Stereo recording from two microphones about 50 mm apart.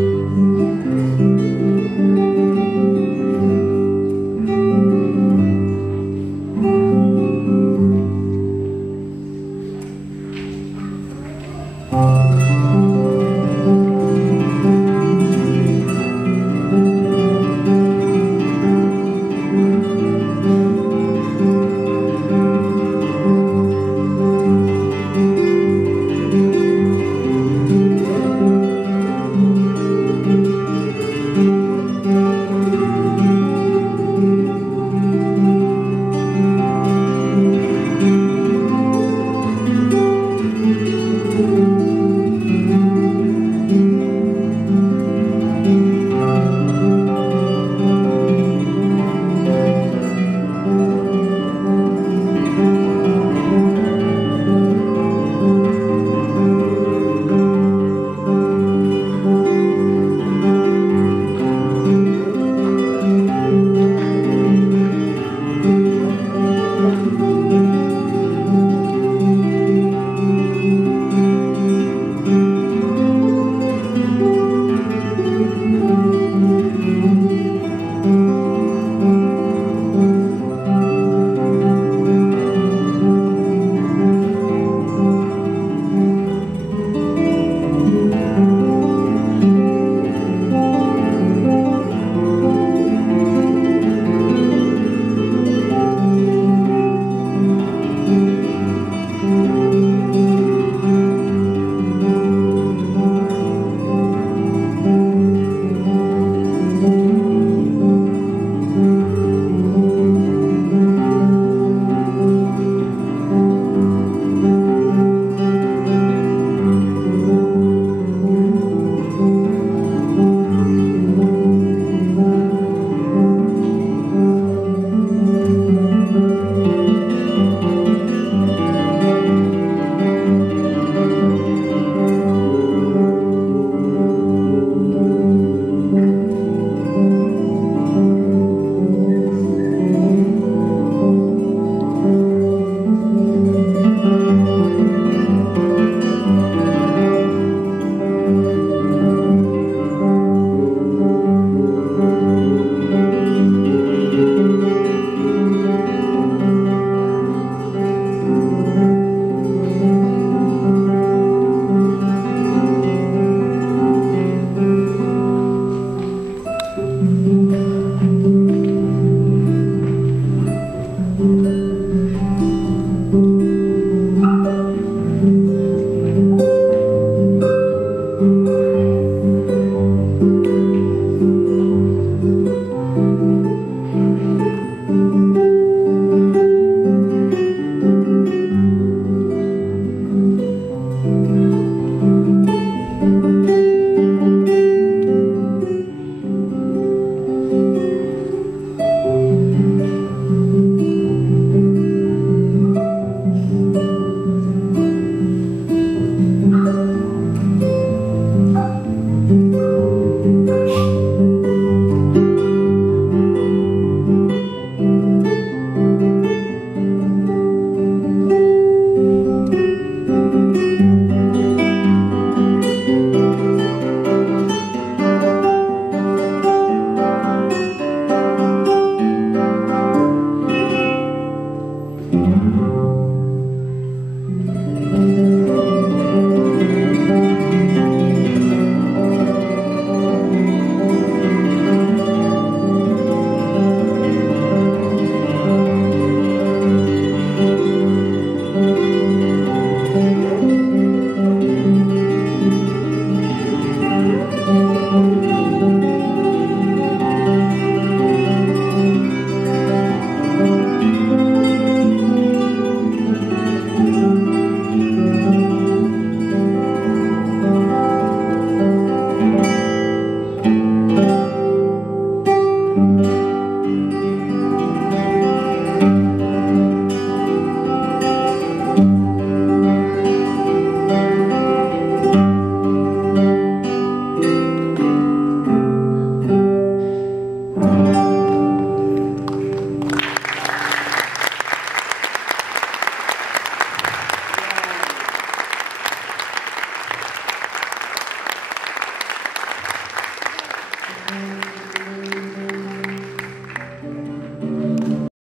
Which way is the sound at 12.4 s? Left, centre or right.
Centre.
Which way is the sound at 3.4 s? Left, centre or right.
Right.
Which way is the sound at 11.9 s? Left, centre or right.
Left.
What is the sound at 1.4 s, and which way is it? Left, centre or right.
Music, left.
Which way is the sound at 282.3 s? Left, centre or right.
Centre.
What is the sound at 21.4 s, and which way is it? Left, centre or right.
Music, left.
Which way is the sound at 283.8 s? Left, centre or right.
Left.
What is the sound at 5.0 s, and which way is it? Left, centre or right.
Music, centre.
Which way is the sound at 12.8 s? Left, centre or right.
Left.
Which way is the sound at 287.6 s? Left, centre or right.
Left.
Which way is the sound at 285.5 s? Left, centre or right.
Centre.